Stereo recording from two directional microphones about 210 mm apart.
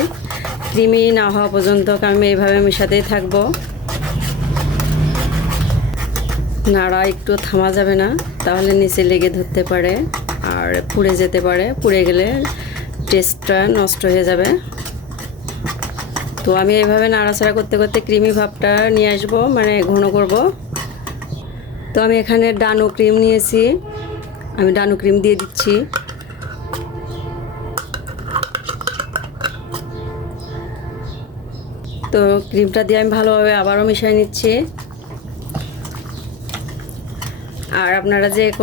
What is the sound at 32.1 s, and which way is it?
Speech, 50° left (ahead or behind).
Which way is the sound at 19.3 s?
50° left (ahead or behind).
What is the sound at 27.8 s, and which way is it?
Stir, 25° right (ahead or behind).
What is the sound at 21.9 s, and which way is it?
Speech, 45° left (ahead or behind).